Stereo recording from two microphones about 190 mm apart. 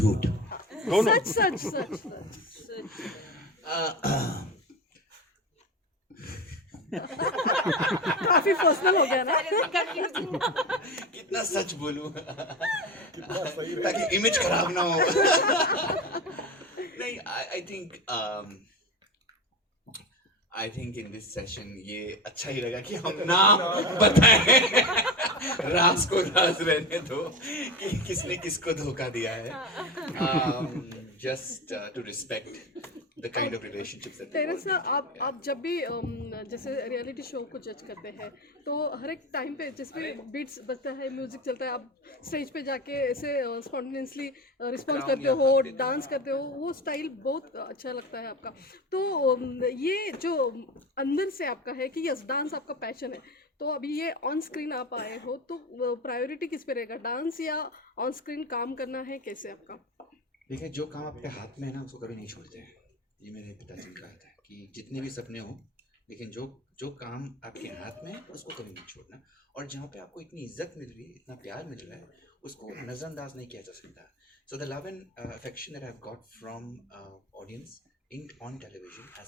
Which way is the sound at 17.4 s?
50° left (ahead or behind).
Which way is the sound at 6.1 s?
50° left (ahead or behind).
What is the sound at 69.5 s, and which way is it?
Speech, 50° left (ahead or behind).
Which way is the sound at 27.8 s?
50° left (ahead or behind).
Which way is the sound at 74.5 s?
50° left (ahead or behind).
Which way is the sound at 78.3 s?
5° left (ahead or behind).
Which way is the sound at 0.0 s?
50° left (ahead or behind).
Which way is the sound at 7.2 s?
55° left (ahead or behind).